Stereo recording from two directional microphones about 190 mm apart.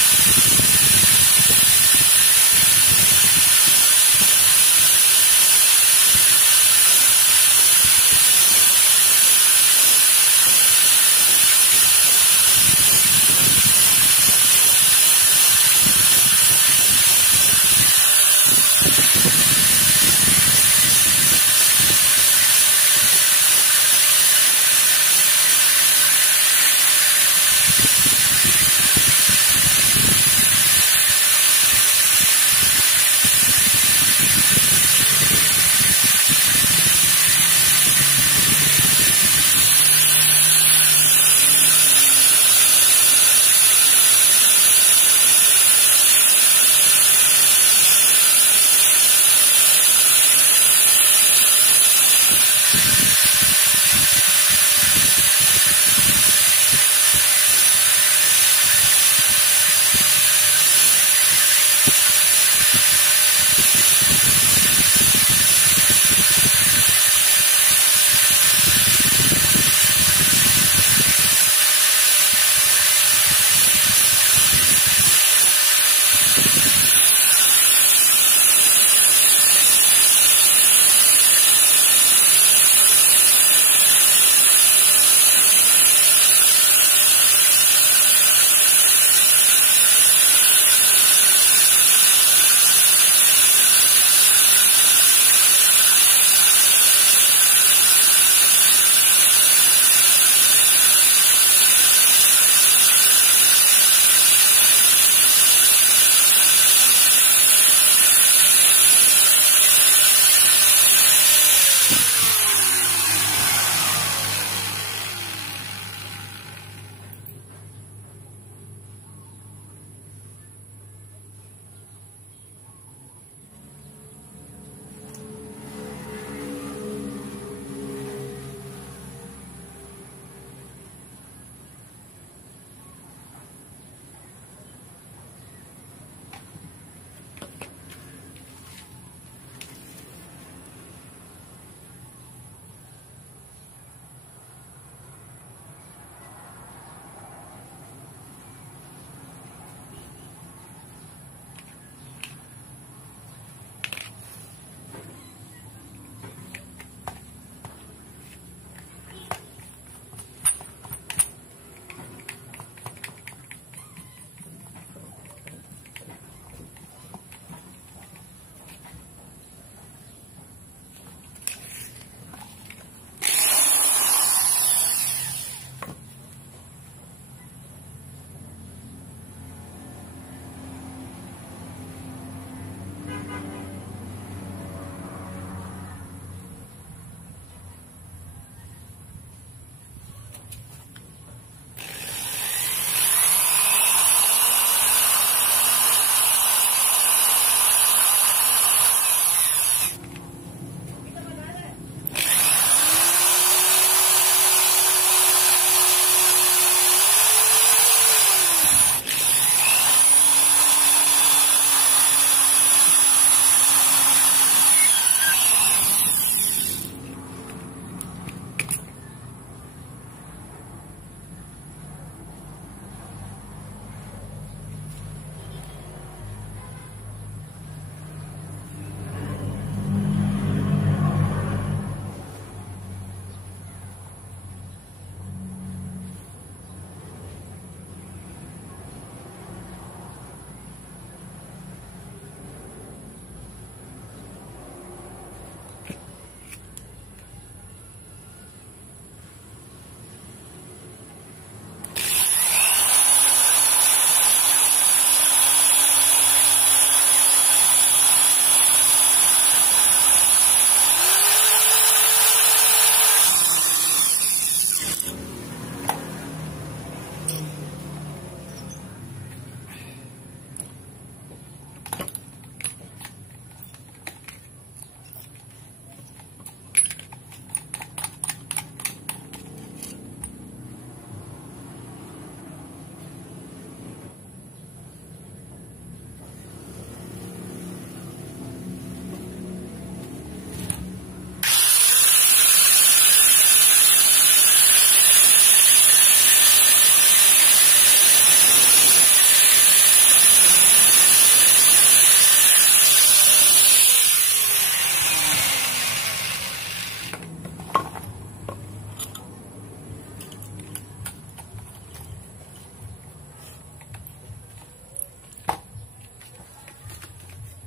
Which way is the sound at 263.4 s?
20° right (ahead or behind).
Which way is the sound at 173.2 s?
10° right (ahead or behind).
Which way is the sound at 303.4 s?
25° right (ahead or behind).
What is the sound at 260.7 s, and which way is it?
Tools, 5° right (ahead or behind).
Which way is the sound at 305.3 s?
35° right (ahead or behind).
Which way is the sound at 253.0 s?
10° right (ahead or behind).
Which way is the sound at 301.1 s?
Centre (ahead or behind).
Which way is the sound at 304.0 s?
40° right (ahead or behind).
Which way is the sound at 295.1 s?
10° right (ahead or behind).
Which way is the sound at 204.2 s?
Centre (ahead or behind).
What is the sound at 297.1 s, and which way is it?
Steam, centre (ahead or behind).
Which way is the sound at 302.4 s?
10° right (ahead or behind).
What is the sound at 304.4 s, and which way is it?
Wood, 35° right (ahead or behind).